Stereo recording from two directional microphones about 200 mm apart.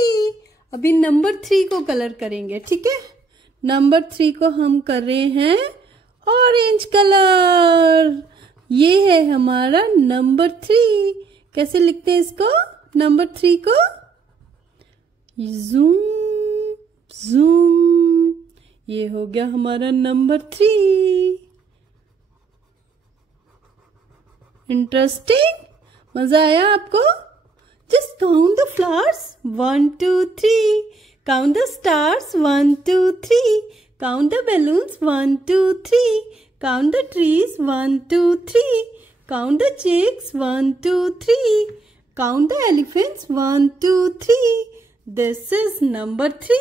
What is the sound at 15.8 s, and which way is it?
Humming, 35° right (ahead or behind).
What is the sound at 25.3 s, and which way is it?
A woman's voice, 25° right (ahead or behind).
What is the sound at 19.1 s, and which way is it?
Speech, 25° right (ahead or behind).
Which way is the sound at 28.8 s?
Centre (ahead or behind).